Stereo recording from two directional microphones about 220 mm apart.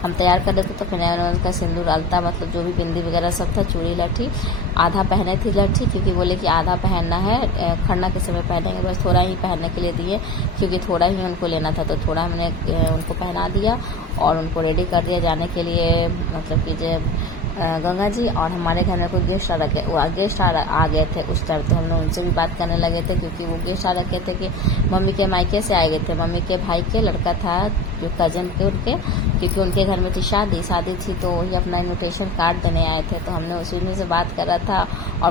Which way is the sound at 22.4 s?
15° left (ahead or behind).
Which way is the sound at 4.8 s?
20° left (ahead or behind).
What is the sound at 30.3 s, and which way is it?
A woman's voice, 20° left (ahead or behind).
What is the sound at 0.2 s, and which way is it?
A woman's voice, 15° left (ahead or behind).